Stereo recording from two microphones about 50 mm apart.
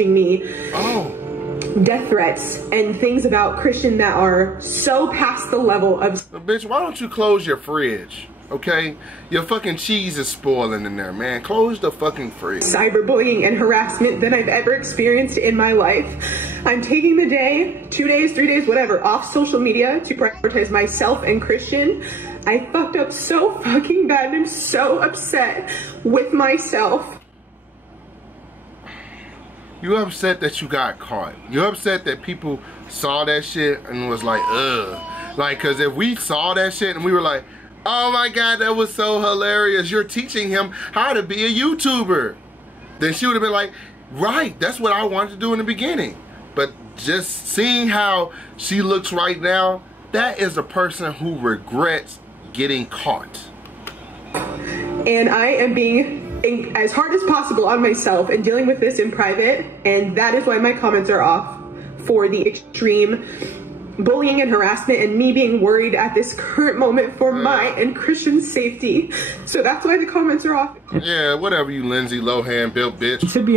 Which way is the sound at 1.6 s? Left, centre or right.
Right.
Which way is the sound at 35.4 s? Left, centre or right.
Right.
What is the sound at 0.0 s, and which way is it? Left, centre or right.
Music, right.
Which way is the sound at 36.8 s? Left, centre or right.
Right.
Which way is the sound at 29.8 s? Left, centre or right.
Centre.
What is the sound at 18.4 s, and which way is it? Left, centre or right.
Speech, right.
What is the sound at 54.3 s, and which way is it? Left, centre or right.
Music, right.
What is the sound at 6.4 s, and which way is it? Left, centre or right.
Speech, centre.